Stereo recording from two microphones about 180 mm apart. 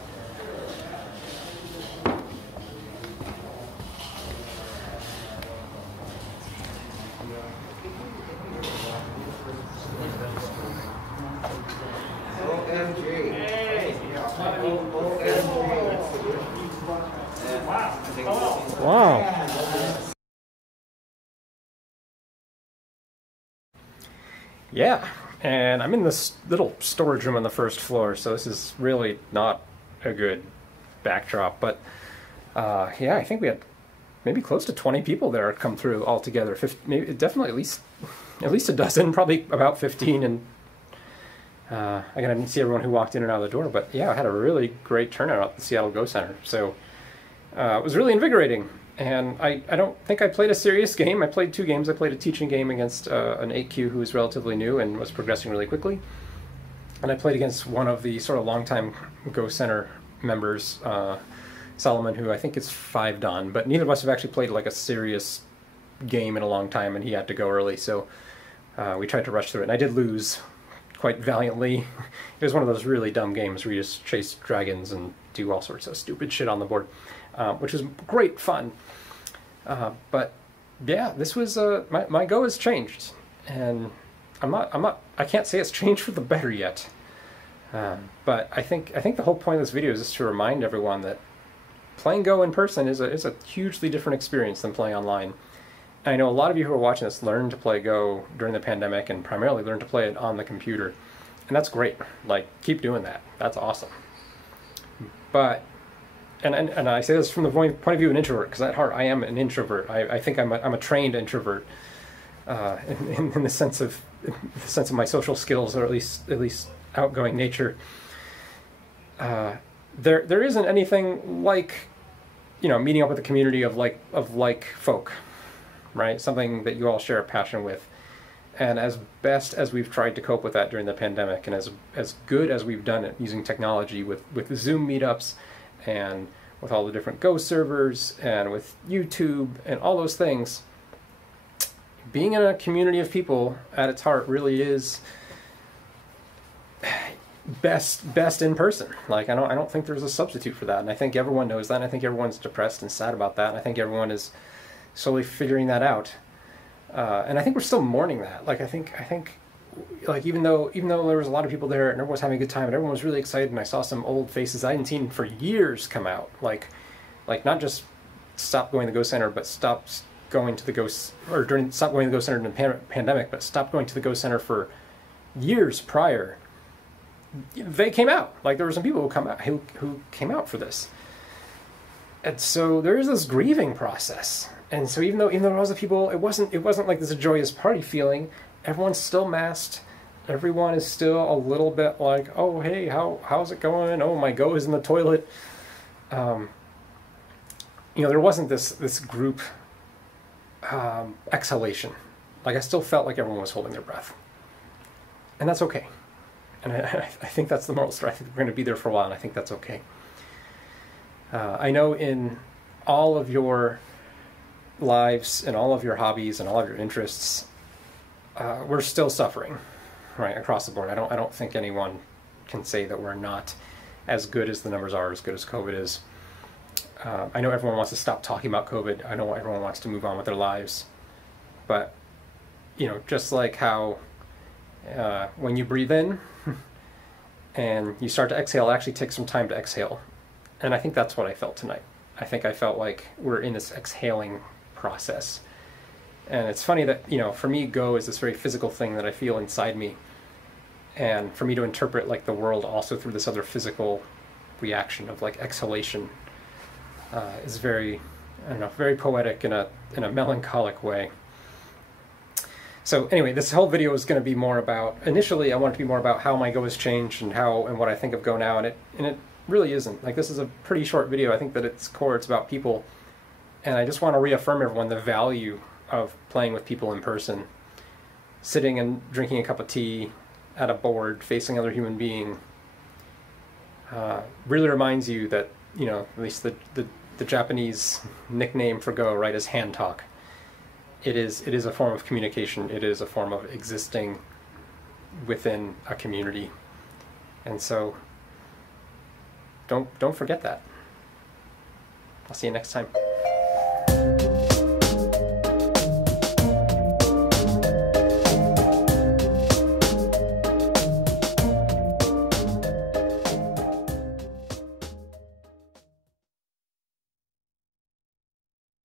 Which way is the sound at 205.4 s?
5° right (ahead or behind).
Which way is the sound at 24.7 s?
5° left (ahead or behind).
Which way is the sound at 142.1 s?
5° left (ahead or behind).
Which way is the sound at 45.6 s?
Centre (ahead or behind).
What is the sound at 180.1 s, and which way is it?
Speech, 5° left (ahead or behind).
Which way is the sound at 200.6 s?
5° left (ahead or behind).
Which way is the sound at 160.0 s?
Centre (ahead or behind).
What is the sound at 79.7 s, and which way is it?
Speech, centre (ahead or behind).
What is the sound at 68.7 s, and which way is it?
Speech, centre (ahead or behind).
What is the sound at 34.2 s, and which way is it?
Speech, 15° left (ahead or behind).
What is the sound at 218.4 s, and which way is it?
Speech, 5° left (ahead or behind).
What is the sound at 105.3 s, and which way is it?
Speech, 5° left (ahead or behind).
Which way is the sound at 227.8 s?
Centre (ahead or behind).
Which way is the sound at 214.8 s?
5° left (ahead or behind).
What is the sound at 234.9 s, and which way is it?
Speech, 5° left (ahead or behind).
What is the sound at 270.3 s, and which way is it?
Speech, 15° left (ahead or behind).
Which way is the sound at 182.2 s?
5° left (ahead or behind).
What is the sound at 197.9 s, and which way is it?
Speech, 5° left (ahead or behind).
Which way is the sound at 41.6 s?
Centre (ahead or behind).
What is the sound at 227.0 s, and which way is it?
Speech, 5° left (ahead or behind).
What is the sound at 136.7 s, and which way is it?
Speech, centre (ahead or behind).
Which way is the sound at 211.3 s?
Centre (ahead or behind).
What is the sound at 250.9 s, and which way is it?
Speech, 5° left (ahead or behind).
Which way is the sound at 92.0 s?
Centre (ahead or behind).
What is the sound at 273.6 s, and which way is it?
Speech, centre (ahead or behind).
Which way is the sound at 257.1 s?
Centre (ahead or behind).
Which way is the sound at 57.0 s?
Centre (ahead or behind).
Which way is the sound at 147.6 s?
Centre (ahead or behind).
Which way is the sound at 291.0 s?
Centre (ahead or behind).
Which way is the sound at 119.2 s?
Centre (ahead or behind).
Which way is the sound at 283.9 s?
5° left (ahead or behind).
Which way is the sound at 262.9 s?
5° left (ahead or behind).